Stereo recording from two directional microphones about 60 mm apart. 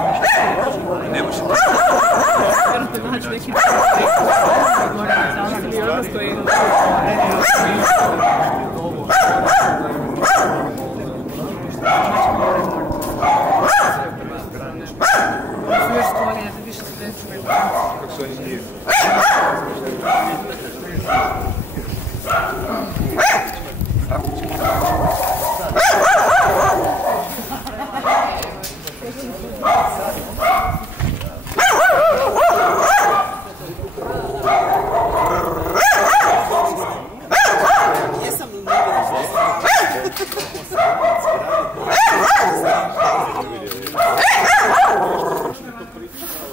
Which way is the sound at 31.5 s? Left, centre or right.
Centre.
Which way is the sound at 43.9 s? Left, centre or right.
Left.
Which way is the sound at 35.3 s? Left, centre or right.
Centre.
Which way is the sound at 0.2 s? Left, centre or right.
Left.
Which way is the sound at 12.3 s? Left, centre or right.
Left.